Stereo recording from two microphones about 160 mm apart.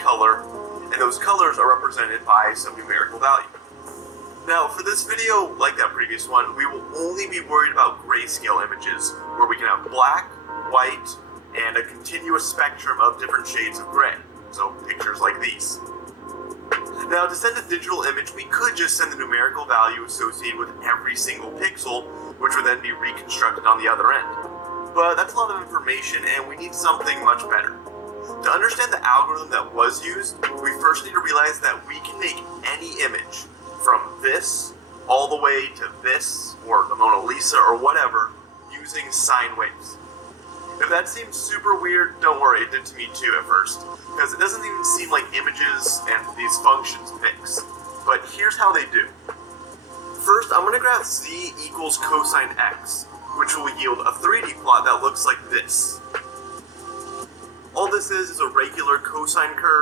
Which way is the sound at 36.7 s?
25° right (ahead or behind).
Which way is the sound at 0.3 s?
20° right (ahead or behind).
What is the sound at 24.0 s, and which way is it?
A man's voice, 30° right (ahead or behind).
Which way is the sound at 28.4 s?
Centre (ahead or behind).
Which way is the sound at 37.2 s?
Centre (ahead or behind).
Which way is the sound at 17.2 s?
Centre (ahead or behind).